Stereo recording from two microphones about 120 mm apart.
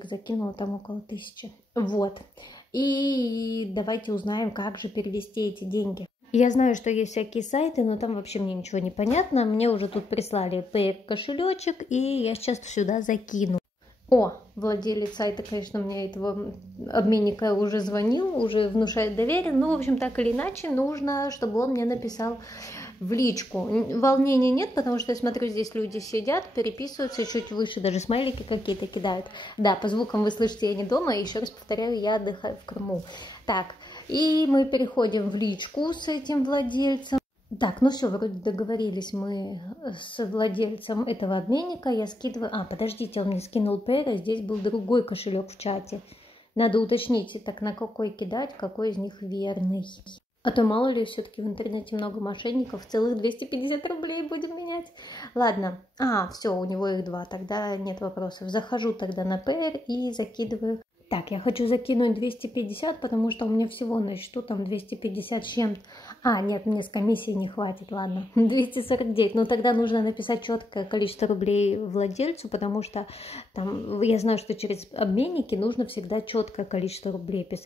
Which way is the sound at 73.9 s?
65° left (ahead or behind).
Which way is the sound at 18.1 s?
45° left (ahead or behind).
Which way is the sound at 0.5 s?
45° left (ahead or behind).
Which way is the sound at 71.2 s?
65° left (ahead or behind).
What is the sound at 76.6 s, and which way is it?
Speech, 65° left (ahead or behind).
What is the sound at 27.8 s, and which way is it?
A woman's voice, 60° left (ahead or behind).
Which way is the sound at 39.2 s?
35° left (ahead or behind).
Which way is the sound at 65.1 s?
40° left (ahead or behind).